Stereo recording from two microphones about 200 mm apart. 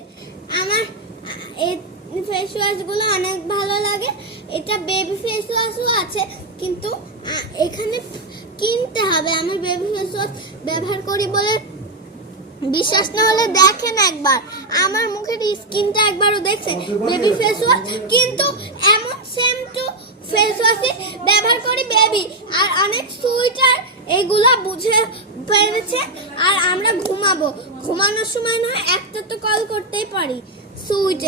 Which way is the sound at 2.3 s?
25° left (ahead or behind).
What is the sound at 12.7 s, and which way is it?
A child's voice, 25° left (ahead or behind).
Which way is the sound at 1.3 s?
25° left (ahead or behind).